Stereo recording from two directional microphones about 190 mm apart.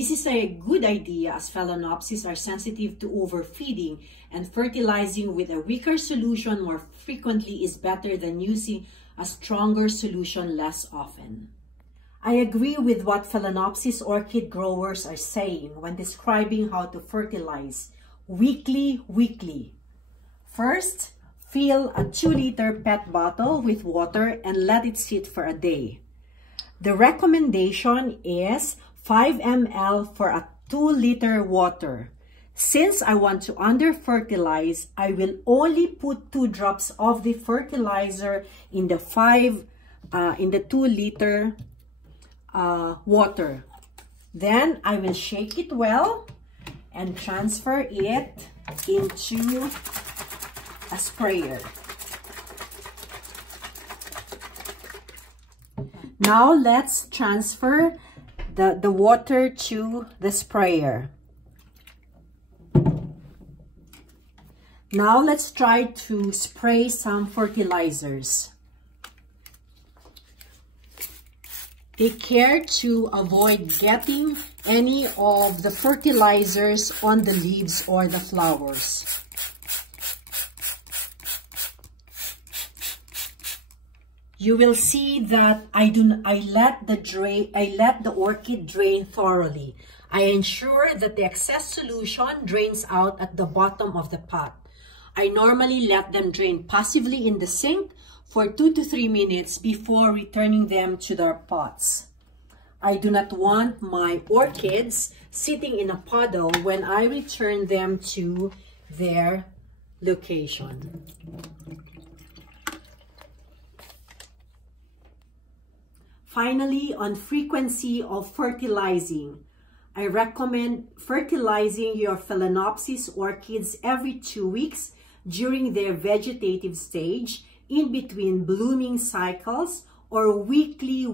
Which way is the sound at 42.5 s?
55° left (ahead or behind).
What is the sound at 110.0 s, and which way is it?
Speech, 30° right (ahead or behind).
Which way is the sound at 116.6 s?
10° left (ahead or behind).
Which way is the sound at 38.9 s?
40° left (ahead or behind).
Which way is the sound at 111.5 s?
25° right (ahead or behind).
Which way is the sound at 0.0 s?
35° left (ahead or behind).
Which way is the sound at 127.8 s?
5° left (ahead or behind).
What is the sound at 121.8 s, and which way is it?
Speech, 5° left (ahead or behind).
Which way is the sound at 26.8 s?
45° left (ahead or behind).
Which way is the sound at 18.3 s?
35° left (ahead or behind).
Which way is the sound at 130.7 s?
5° left (ahead or behind).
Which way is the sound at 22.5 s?
45° left (ahead or behind).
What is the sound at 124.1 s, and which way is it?
Speech, 5° left (ahead or behind).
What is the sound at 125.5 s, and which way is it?
Speech, 5° left (ahead or behind).